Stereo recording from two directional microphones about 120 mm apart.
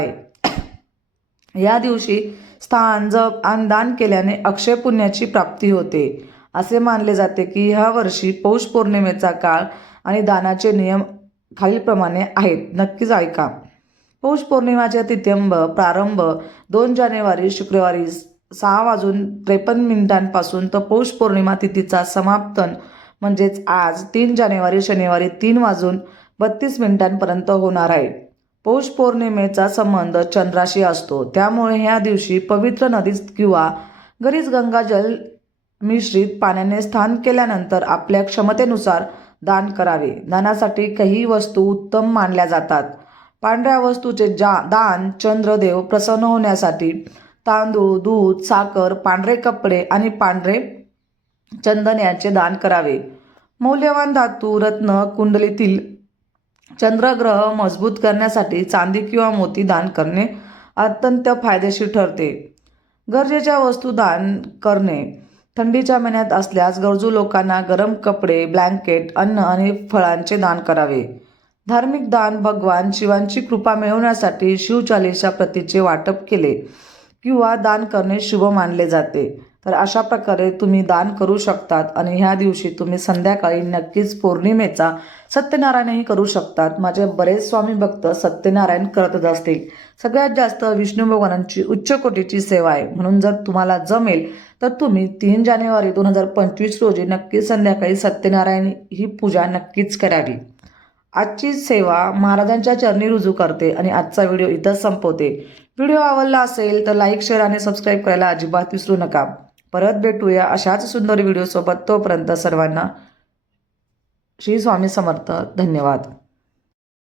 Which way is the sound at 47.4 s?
20° right (ahead or behind).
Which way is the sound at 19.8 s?
15° right (ahead or behind).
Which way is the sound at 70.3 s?
30° right (ahead or behind).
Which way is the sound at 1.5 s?
25° right (ahead or behind).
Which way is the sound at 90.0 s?
25° right (ahead or behind).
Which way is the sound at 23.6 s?
35° right (ahead or behind).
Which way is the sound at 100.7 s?
30° right (ahead or behind).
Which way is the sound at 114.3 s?
35° right (ahead or behind).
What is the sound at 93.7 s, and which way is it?
Speech, 25° right (ahead or behind).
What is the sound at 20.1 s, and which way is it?
A woman's voice, 30° right (ahead or behind).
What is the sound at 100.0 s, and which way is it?
Speech, 45° right (ahead or behind).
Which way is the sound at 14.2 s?
20° right (ahead or behind).